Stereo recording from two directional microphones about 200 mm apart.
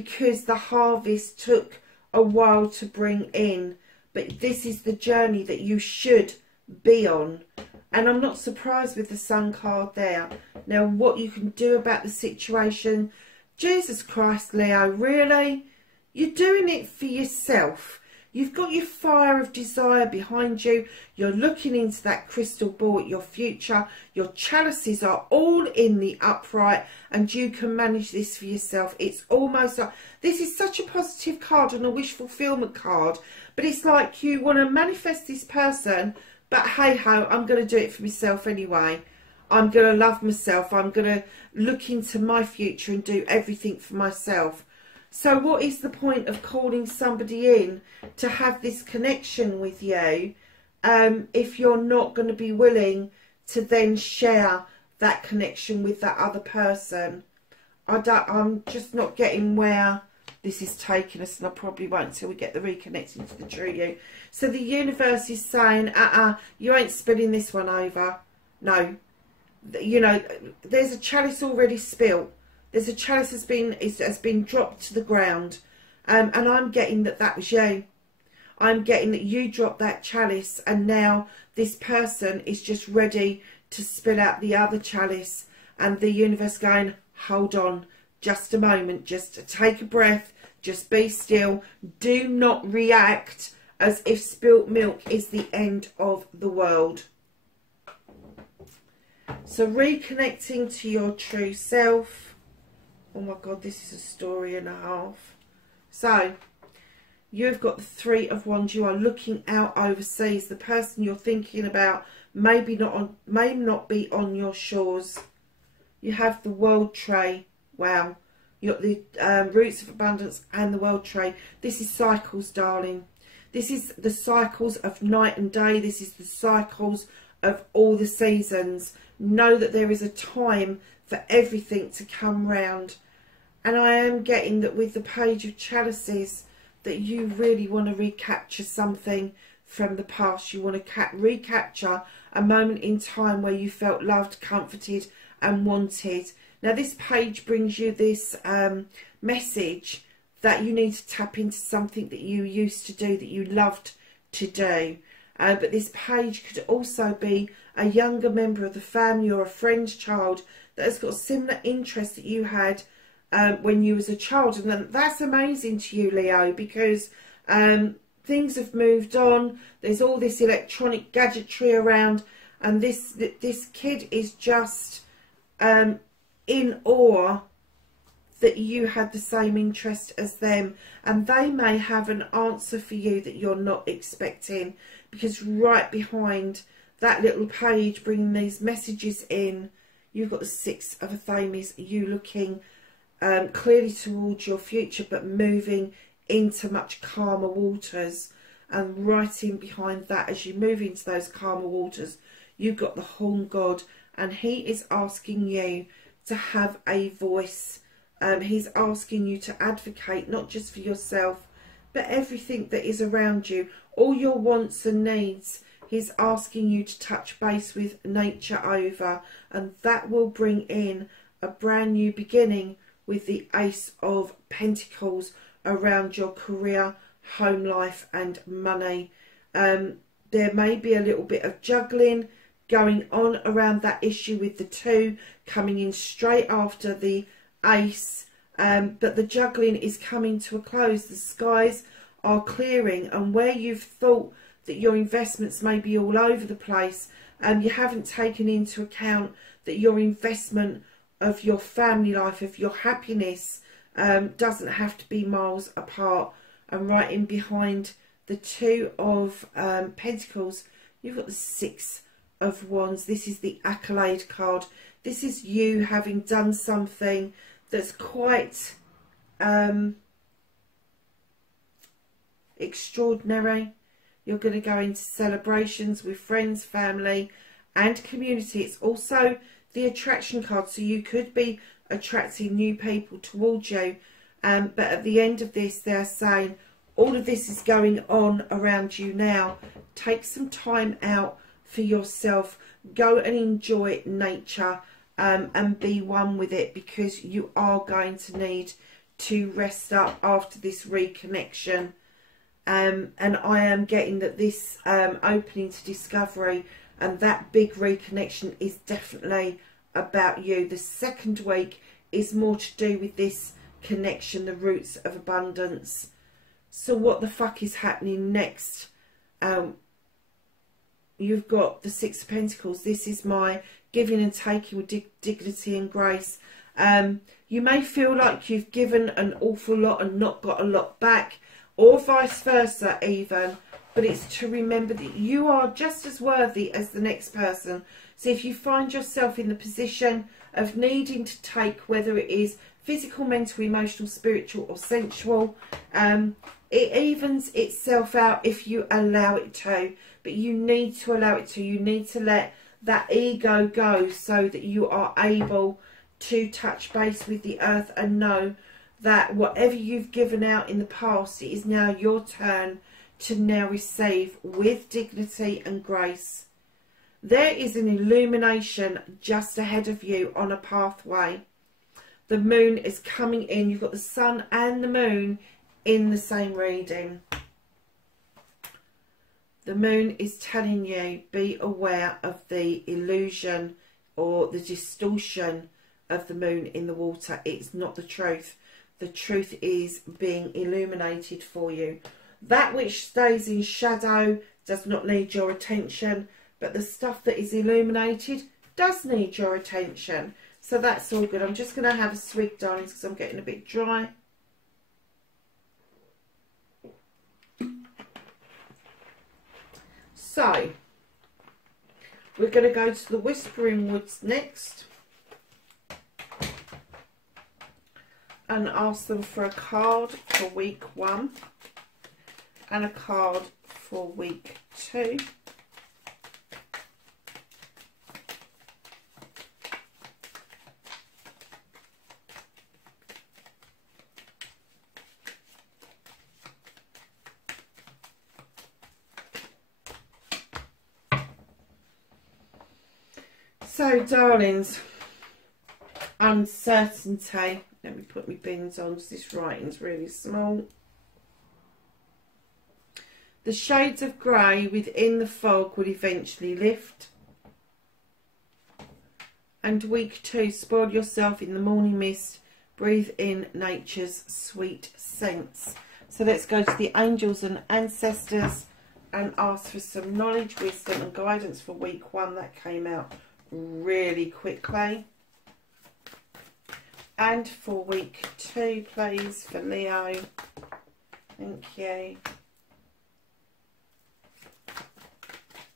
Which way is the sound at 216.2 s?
45° right (ahead or behind).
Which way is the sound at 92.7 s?
45° right (ahead or behind).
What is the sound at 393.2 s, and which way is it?
Speech, 50° right (ahead or behind).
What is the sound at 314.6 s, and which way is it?
Speech, 45° right (ahead or behind).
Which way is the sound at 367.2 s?
45° right (ahead or behind).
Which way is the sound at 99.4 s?
50° right (ahead or behind).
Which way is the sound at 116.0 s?
45° right (ahead or behind).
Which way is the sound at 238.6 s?
45° right (ahead or behind).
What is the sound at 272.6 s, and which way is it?
Speech, 45° right (ahead or behind).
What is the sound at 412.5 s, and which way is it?
Speech, 45° right (ahead or behind).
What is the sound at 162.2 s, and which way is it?
A woman's voice, 45° right (ahead or behind).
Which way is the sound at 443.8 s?
45° right (ahead or behind).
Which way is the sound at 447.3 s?
45° right (ahead or behind).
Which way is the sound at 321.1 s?
45° right (ahead or behind).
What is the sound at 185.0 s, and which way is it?
Speech, 45° right (ahead or behind).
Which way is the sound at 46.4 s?
45° right (ahead or behind).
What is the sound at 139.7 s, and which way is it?
Speech, 45° right (ahead or behind).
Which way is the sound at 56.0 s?
45° right (ahead or behind).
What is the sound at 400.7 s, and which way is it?
Speech, 45° right (ahead or behind).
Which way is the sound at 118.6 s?
45° right (ahead or behind).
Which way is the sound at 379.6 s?
45° right (ahead or behind).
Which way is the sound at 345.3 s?
35° right (ahead or behind).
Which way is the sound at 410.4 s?
50° right (ahead or behind).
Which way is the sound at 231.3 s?
45° right (ahead or behind).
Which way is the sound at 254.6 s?
45° right (ahead or behind).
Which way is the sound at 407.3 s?
45° right (ahead or behind).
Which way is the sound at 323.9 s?
45° right (ahead or behind).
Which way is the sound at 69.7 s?
45° right (ahead or behind).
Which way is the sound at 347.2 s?
45° right (ahead or behind).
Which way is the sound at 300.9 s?
45° right (ahead or behind).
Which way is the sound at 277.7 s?
45° right (ahead or behind).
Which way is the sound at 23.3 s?
45° right (ahead or behind).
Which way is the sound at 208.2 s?
50° right (ahead or behind).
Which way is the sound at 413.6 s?
35° right (ahead or behind).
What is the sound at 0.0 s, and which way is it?
A woman's voice, 45° right (ahead or behind).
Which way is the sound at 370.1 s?
45° right (ahead or behind).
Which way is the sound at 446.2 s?
40° right (ahead or behind).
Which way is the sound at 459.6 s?
45° right (ahead or behind).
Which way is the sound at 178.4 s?
45° right (ahead or behind).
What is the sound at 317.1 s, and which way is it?
Speech, 45° right (ahead or behind).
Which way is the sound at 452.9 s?
45° right (ahead or behind).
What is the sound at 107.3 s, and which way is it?
Speech, 45° right (ahead or behind).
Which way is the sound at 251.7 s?
45° right (ahead or behind).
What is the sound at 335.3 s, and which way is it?
Speech, 50° right (ahead or behind).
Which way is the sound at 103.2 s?
45° right (ahead or behind).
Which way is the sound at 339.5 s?
50° right (ahead or behind).